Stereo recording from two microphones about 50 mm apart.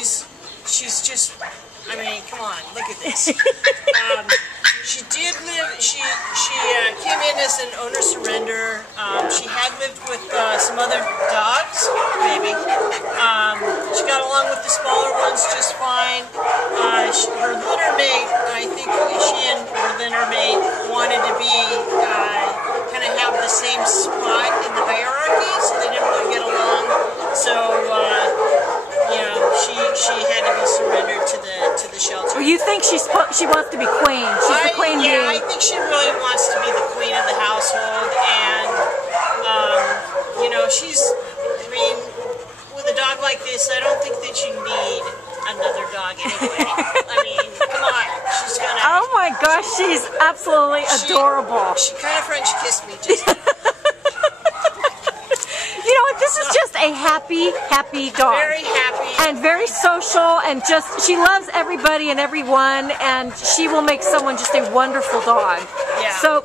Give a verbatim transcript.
She's, she's just, I mean, come on, look at this. Um, she did live, she she uh, came in as an owner surrender. Um, she had lived with uh, some other dogs, maybe. Um, she got along with the smaller ones just fine. Uh, she, her litter mate, I think she and her litter mate wanted to be, uh, kind of have the same spot in the hierarchy, so they didn't really get along. So, uh, you know, she she had to be surrendered to the to the shelter. Well, you think she's she wants to be queen? She's I, the queen. Yeah, being. I think she really wants to be the queen of the household, and um, you know, she's. I mean, with a dog like this, I don't think that you need another dog anyway. I mean, come on, she's gonna. Oh my gosh, she's absolutely she, adorable. She kind of French kissed me just. You know what, this is just a happy, happy dog. Very happy. And very social, and just, she loves everybody and everyone, and she will make someone just a wonderful dog. Yeah. So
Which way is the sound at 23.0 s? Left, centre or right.
Centre.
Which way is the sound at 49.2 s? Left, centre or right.
Centre.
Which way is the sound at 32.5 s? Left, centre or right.
Centre.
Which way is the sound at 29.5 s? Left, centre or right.
Centre.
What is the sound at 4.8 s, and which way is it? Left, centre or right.
A child's voice, centre.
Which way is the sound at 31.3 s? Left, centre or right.
Centre.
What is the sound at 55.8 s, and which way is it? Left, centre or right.
A woman's voice, centre.